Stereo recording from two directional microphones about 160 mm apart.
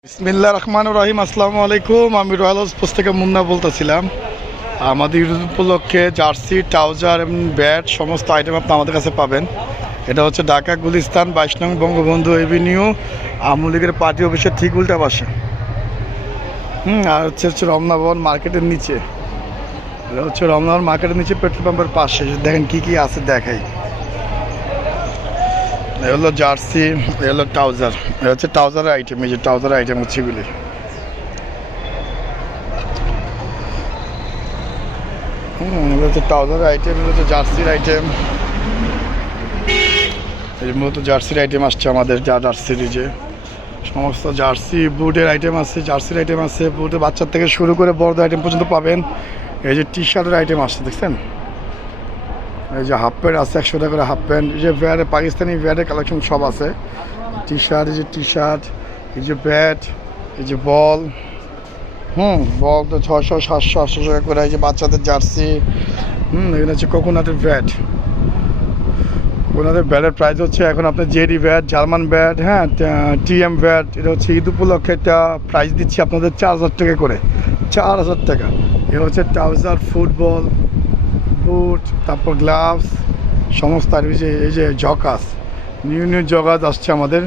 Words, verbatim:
বিসমিল্লাহির রহমানির রহিম। আসসালামু আলাইকুম। আমি রয়্যাল হাউস থেকে মুন্না বলতেছিলাম। আমাদের ঈদ উপলক্ষে জার্সি, ট্রাউজার এবং ব্যাট সমস্ত আইটেম আপনি আমাদের কাছে পাবেন। এটা হচ্ছে ঢাকা গুলিস্তান বাইশ নং বঙ্গবন্ধু এভিনিউ, আওয়ামী লীগের পার্টি অফিসের ঠিক উল্টা পাশে। হুম আর হচ্ছে হচ্ছে রমনা ভবন মার্কেটের নিচে। এটা হচ্ছে রমনা ভবন মার্কেটের নিচে পেট্রোল পাম্পের পাশে। দেখেন কী কী আছে দেখাই। এ হলো জার্সি, এ হলো ট্রাউজার। এ হচ্ছে ট্রাউজারের আইটেম। এই যে ট্রাউজারের আইটেম হচ্ছে এগুলি। হুম এগুলো হচ্ছে ট্রাউজারের আইটেম, এগুলো হচ্ছে জার্সির আইটেম। এই মূলত জার্সির আইটেম আসছে আমাদের। যা জার্সির যে সমস্ত জার্সি, বুটের আইটেম আছে, জার্সির আইটেম আছে, বুটের বাচ্চার থেকে শুরু করে বড়দের আইটেম পর্যন্ত পাবেন। এই যে টি শার্টের আইটেম আসছে দেখছেন। এই যে হাফ প্যান্ট আছে একশো টাকা করে হাফ প্যান্ট। এই যে ভ্যারে পাকিস্তানি ভ্যারের কালেকশন সব আছে। টি শার্ট, এই যে টি শার্ট, এই যে ব্যাট, এই যে বল। হুম বল তো ছশো সাতশো আটশো টাকা করে। এই যে বাচ্চাদের জার্সি। হুম এখানে হচ্ছে কোকোনাটের ব্যাট। কোকোনাটের ব্যাটের প্রাইস হচ্ছে এখন আপনার জেডি ব্যাট, জার্মান ব্যাট, হ্যাঁ টিএম ব্যাট। এটা হচ্ছে ঈদ উপলক্ষে একটা প্রাইস দিচ্ছি আপনাদের চার হাজার টাকা করে, চার হাজার টাকা। এ হচ্ছে ট্রাউজার, ফুটবল, বুট, তারপর গ্লাভস সমস্ত। আর এই যে এই যে জকাস, নিউ নিউ জকাস আসছে আমাদের।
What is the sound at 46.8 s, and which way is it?
A man's voice, 5° right (ahead or behind).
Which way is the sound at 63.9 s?
5° right (ahead or behind).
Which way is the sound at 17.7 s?
30° right (ahead or behind).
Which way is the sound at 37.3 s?
Centre (ahead or behind).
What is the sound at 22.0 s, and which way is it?
Speech, 10° right (ahead or behind).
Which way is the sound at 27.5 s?
Centre (ahead or behind).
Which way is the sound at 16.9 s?
15° right (ahead or behind).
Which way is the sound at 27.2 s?
10° right (ahead or behind).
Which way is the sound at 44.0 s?
10° right (ahead or behind).